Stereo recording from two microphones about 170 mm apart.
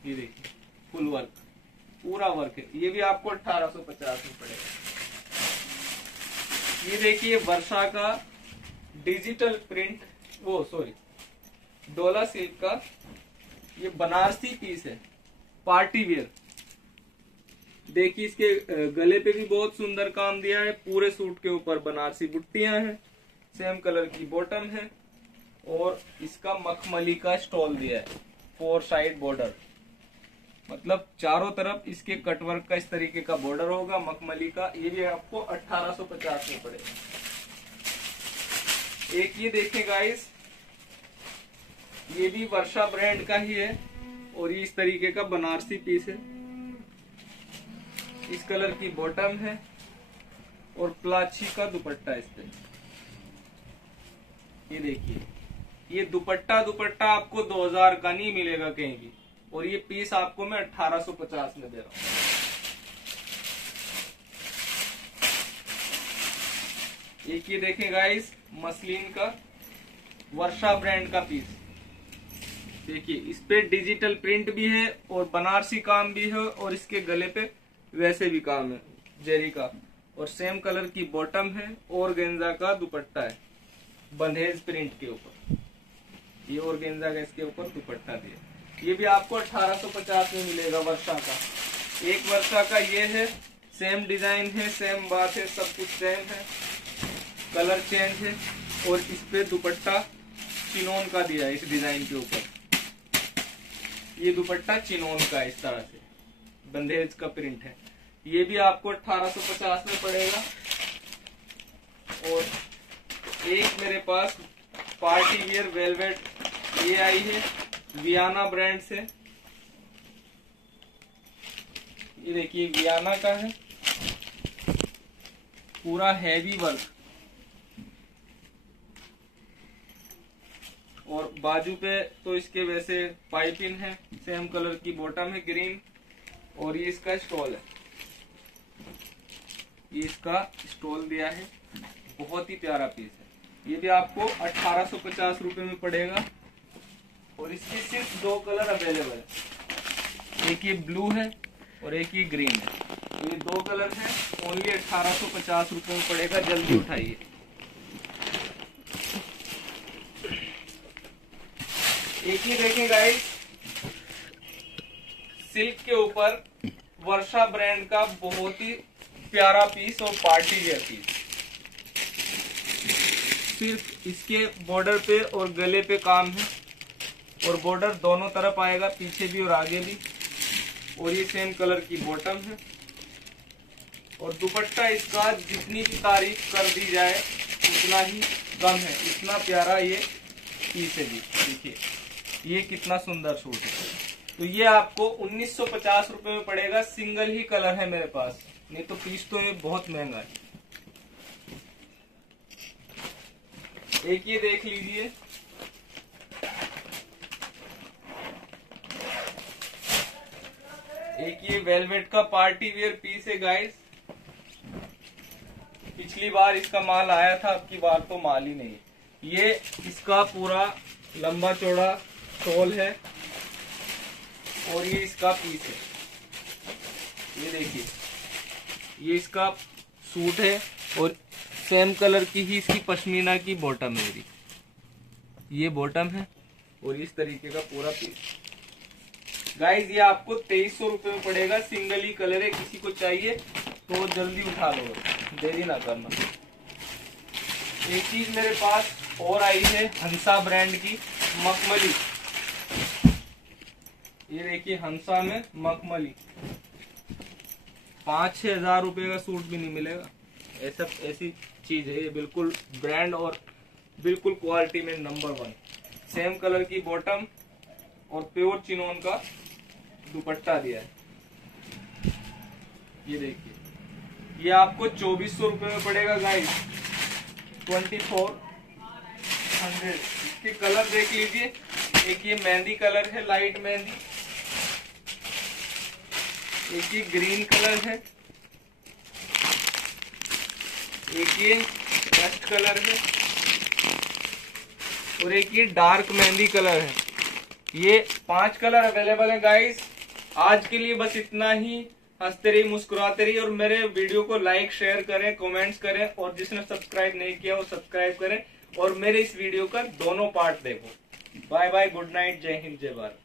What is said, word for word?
ये देखिए full work, पूरा वर्क है। ये भी आपको अठारह सौ पचास में पड़ेगा। ये देखिए वर्षा का डिजिटल प्रिंट, वो सॉरी डोला सिल्क का ये बनारसी पीस है, पार्टी वेयर। देखिए इसके गले पे भी बहुत सुंदर काम दिया है। पूरे सूट के ऊपर बनारसी बुट्टियां हैं, सेम कलर की बॉटम है और इसका मखमली का स्टॉल दिया है, फोर साइड बॉर्डर, मतलब चारों तरफ इसके कटवर्क का इस तरीके का बॉर्डर होगा मखमली का। ये भी आपको अठारह सौ पचास में पड़ेगा। एक ये देखें गाइस, ये भी वर्षा ब्रांड का ही है और ये इस तरीके का बनारसी पीस है। इस कलर की बॉटम है और प्लाची का दुपट्टा इस पे। ये देखिए ये दुपट्टा दुपट्टा आपको दो हजार का नहीं मिलेगा कहीं भी, और ये पीस आपको मैं अठारह सौ पचास में दे रहा हूं। एक ये देखें गाइस मसलिन का वर्षा ब्रांड का पीस। देखिए इस पे डिजिटल प्रिंट भी है और बनारसी काम भी है और इसके गले पे वैसे भी काम है जेरी का, और सेम कलर की बॉटम है और गेंजा का दुपट्टा है बंधेज प्रिंट के ऊपर। ये और गेंजा का इसके ऊपर दुपट्टा दिया। ये भी आपको अठारह सौ पचास में मिलेगा वर्षा का। एक वर्षा का ये है, सेम डिजाइन है, सेम बात है, सब कुछ सेम है, कलर चेंज है और इस पे दुपट्टा चिनोन का दिया है इस डिजाइन के ऊपर। ये दुपट्टा चिनोन का है, इस तरह से बंधेज का प्रिंट है। ये भी आपको अठारह सौ पचास में पड़ेगा। और एक मेरे पास पार्टी वियर वेलवेट ये आई है वियाना ब्रांड से। ये देखिए वियाना का है, पूरा हैवी वर्क और बाजू पे तो इसके वैसे पाइपिंग है, सेम कलर की बॉटम है ग्रीन और ये इसका स्टॉल है। ये इसका स्टॉल दिया है, बहुत ही प्यारा पीस है। ये भी आपको अठारह सौ पचास रुपए में पड़ेगा और इसके सिर्फ दो कलर अवेलेबल है, एक ये ब्लू है और एक ये ग्रीन है। ये दो कलर है, ओनली अठारह सौ पचास रुपए में पड़ेगा, जल्दी उठाइए। एक ही देखें गाइस, सिल्क के ऊपर वर्षा ब्रांड का बहुत ही प्यारा पीस और पार्टी वेयर पीस। सिर्फ इसके बॉर्डर पे और गले पे काम है और बॉर्डर दोनों तरफ आएगा, पीछे भी और आगे भी। और ये सेम कलर की बॉटम है और दुपट्टा इसका जितनी भी तारीफ कर दी जाए उतना ही कम है, इतना प्यारा ये पीस है जी। देखिए ये कितना सुंदर सूट है। तो ये आपको उन्नीस सौ पचास रुपए में पड़ेगा। सिंगल ही कलर है मेरे पास, नहीं तो पीस तो ये बहुत महंगा है। एक ये देख लीजिए, एक ये वेलवेट का पार्टी वेयर पीस है गाइस। पिछली बार इसका माल आया था, अब की बार तो माल ही नहीं। ये इसका पूरा लंबा चौड़ा शॉल है और ये इसका पीस है। ये देखिए ये इसका सूट है और सेम कलर की ही इसकी पश्मीना की बॉटम है मेरी। ये बॉटम है और इस तरीके का पूरा पीस। गाइस ये आपको तेईस सौ रुपए में पड़ेगा। सिंगल ही कलर है, किसी को चाहिए तो जल्दी उठा लो, देरी ना करना। एक चीज मेरे पास और आई है हंसा ब्रांड की मखमली। ये देखिए हंसा में मखमली, पाँच छह हजार रुपए का सूट भी नहीं मिलेगा। ऐसा ऐसी चीज है ये, बिल्कुल ब्रांड और बिल्कुल क्वालिटी में नंबर वन। सेम कलर की बॉटम और प्योर चिनोन का दुपट्टा दिया है। ये देखिए ये आपको चौबीस सौ रुपए में पड़ेगा गाइस, ट्वेंटी फोर हंड्रेड। इसके कलर देख लीजिए, एक ये मेहंदी कलर है, लाइट मेहंदी, एक ये ग्रीन कलर है, एक ये डस्ट कलर है और एक ये डार्क मेहंदी कलर है। ये पांच कलर अवेलेबल है गाइस। आज के लिए बस इतना ही। हंसते रहिए, मुस्कुराते रहिए और मेरे वीडियो को लाइक शेयर करें, कमेंट्स करें और जिसने सब्सक्राइब नहीं किया वो सब्सक्राइब करें और मेरे इस वीडियो का दोनों पार्ट देखो। बाय बाय, गुड नाइट, जय हिंद, जय भारत।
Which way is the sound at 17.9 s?
15° left (ahead or behind).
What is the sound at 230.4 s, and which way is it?
Speech, 15° right (ahead or behind).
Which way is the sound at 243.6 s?
10° right (ahead or behind).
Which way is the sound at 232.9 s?
Centre (ahead or behind).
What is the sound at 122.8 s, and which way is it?
Speech, 35° right (ahead or behind).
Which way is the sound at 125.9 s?
20° right (ahead or behind).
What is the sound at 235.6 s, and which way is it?
Speech, centre (ahead or behind).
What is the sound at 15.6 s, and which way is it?
Speech, 10° right (ahead or behind).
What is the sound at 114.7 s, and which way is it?
Zipper, 15° right (ahead or behind).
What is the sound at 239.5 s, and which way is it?
Speech, 5° right (ahead or behind).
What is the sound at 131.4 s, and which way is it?
Speech, 15° right (ahead or behind).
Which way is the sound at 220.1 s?
5° right (ahead or behind).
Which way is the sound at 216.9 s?
5° right (ahead or behind).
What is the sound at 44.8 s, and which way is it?
Speech, 5° right (ahead or behind).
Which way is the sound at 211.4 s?
15° right (ahead or behind).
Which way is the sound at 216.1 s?
15° right (ahead or behind).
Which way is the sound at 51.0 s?
20° right (ahead or behind).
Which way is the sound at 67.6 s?
10° right (ahead or behind).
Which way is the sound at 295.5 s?
5° right (ahead or behind).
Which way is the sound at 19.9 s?
Centre (ahead or behind).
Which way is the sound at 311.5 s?
5° right (ahead or behind).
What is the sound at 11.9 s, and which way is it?
Speech, 5° right (ahead or behind).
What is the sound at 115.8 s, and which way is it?
Speech, 15° right (ahead or behind).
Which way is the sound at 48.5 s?
15° right (ahead or behind).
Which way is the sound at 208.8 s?
20° right (ahead or behind).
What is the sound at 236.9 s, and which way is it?
Speech, 15° right (ahead or behind).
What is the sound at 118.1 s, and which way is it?
Speech, 15° right (ahead or behind).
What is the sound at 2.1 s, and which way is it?
A man's voice, 10° right (ahead or behind).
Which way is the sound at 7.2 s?
10° right (ahead or behind).